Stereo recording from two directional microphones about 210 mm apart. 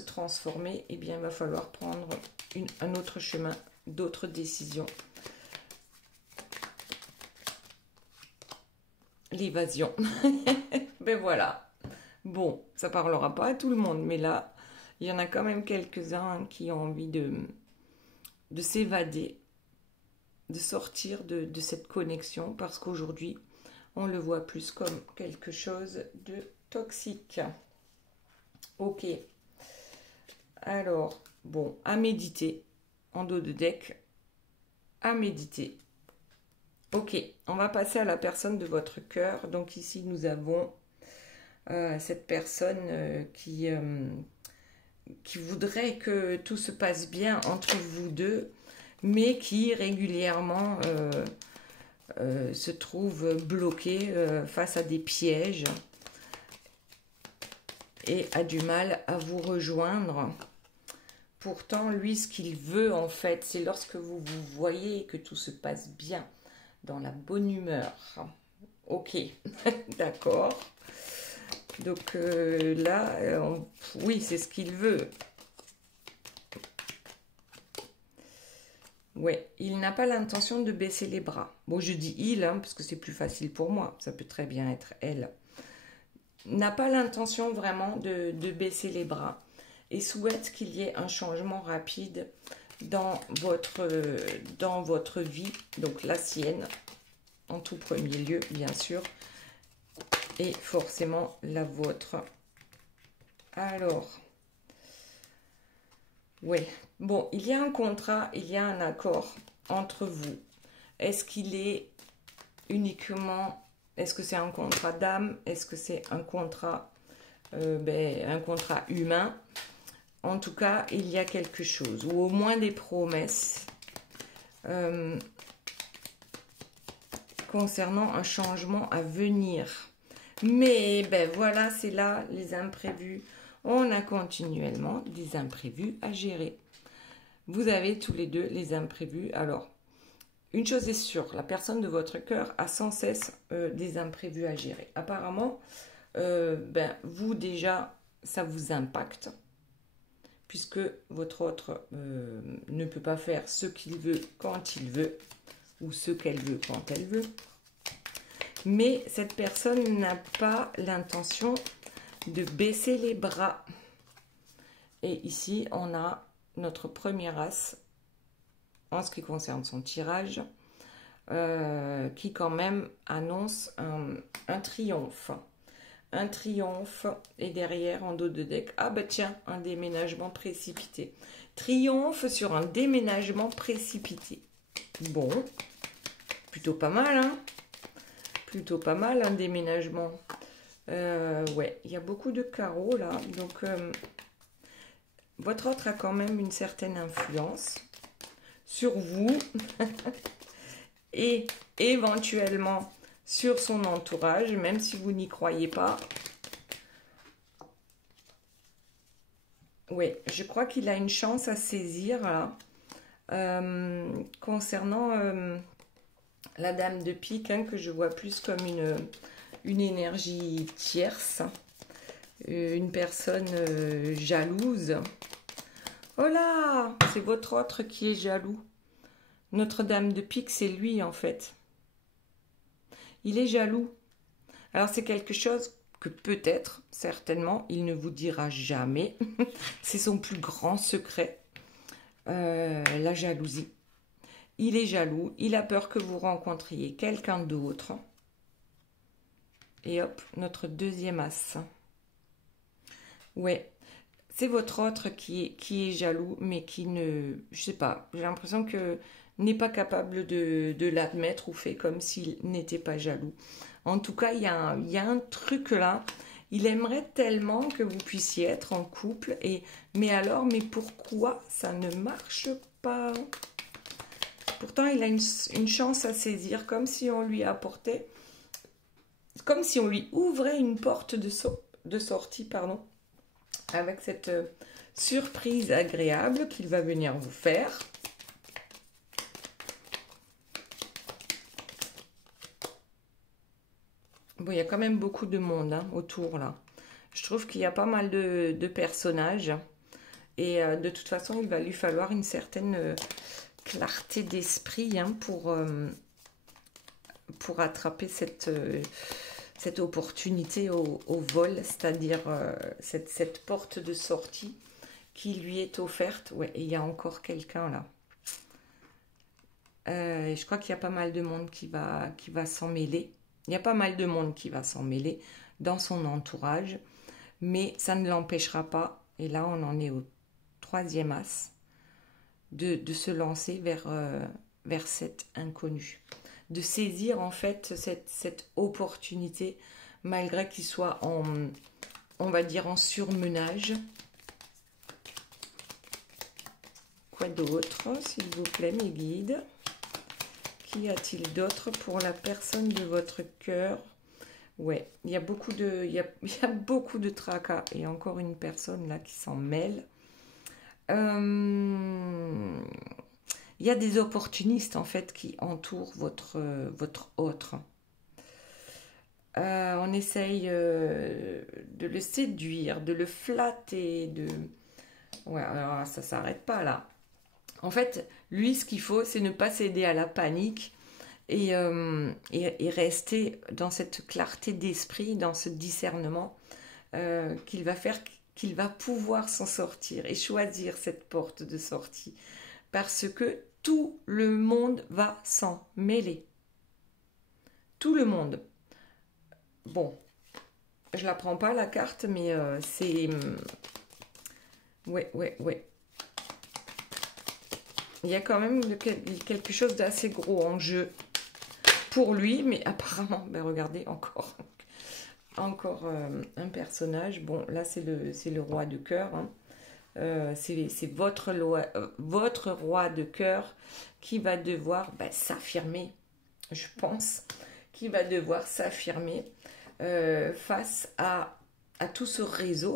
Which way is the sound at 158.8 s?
35° left (ahead or behind).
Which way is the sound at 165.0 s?
20° left (ahead or behind).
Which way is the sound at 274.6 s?
40° left (ahead or behind).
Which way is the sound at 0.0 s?
35° left (ahead or behind).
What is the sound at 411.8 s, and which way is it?
Speech, 40° left (ahead or behind).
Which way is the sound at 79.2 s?
40° left (ahead or behind).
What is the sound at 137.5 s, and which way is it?
Speech, 30° left (ahead or behind).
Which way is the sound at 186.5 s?
40° left (ahead or behind).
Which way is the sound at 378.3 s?
45° left (ahead or behind).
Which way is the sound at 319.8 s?
40° left (ahead or behind).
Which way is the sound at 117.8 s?
30° left (ahead or behind).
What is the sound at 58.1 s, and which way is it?
Speech, 40° left (ahead or behind).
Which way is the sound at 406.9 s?
15° left (ahead or behind).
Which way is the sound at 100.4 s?
45° left (ahead or behind).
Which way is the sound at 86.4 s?
40° left (ahead or behind).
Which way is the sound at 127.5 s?
40° left (ahead or behind).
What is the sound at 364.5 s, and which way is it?
Speech, 45° left (ahead or behind).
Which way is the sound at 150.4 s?
30° left (ahead or behind).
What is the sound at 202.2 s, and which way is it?
Speech, 35° left (ahead or behind).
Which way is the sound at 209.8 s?
40° left (ahead or behind).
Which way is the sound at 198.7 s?
35° left (ahead or behind).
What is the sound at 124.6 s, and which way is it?
Speech, 35° left (ahead or behind).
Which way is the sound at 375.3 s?
45° left (ahead or behind).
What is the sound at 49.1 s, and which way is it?
Speech, 40° left (ahead or behind).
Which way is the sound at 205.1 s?
35° left (ahead or behind).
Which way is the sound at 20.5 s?
35° left (ahead or behind).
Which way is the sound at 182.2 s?
30° left (ahead or behind).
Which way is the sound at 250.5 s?
40° left (ahead or behind).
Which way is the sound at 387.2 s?
40° left (ahead or behind).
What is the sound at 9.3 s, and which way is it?
Speech, 30° left (ahead or behind).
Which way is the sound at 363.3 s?
45° left (ahead or behind).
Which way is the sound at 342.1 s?
40° left (ahead or behind).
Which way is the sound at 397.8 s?
45° left (ahead or behind).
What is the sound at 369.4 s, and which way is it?
A woman's voice, 40° left (ahead or behind).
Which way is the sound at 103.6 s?
40° left (ahead or behind).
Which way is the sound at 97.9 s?
40° left (ahead or behind).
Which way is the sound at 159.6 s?
40° left (ahead or behind).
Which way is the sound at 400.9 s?
45° left (ahead or behind).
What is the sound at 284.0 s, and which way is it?
Speech, 30° left (ahead or behind).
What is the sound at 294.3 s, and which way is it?
Speech, 40° left (ahead or behind).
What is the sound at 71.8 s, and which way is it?
Speech, 40° left (ahead or behind).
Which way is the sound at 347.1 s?
20° left (ahead or behind).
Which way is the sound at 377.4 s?
45° left (ahead or behind).